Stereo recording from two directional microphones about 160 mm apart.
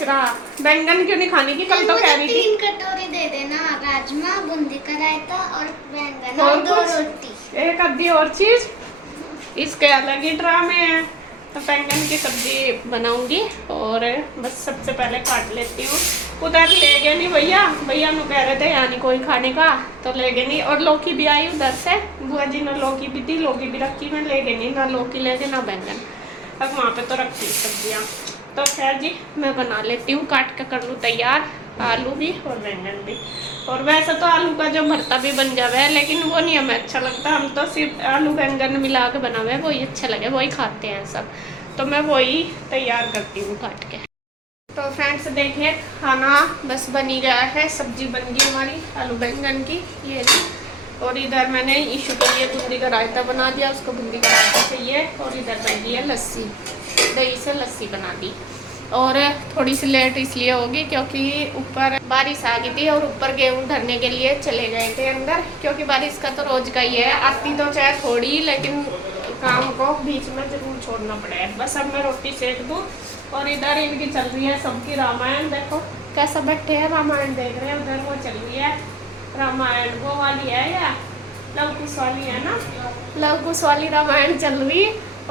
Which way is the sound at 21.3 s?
10° right (ahead or behind).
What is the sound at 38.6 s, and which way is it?
A woman's voice, 5° right (ahead or behind).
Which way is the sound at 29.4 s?
15° right (ahead or behind).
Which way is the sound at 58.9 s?
5° right (ahead or behind).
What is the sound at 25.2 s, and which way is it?
Speech, 10° right (ahead or behind).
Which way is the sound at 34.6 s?
5° right (ahead or behind).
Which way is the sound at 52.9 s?
15° right (ahead or behind).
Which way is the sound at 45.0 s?
Centre (ahead or behind).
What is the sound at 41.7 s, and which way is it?
A woman's voice, 5° left (ahead or behind).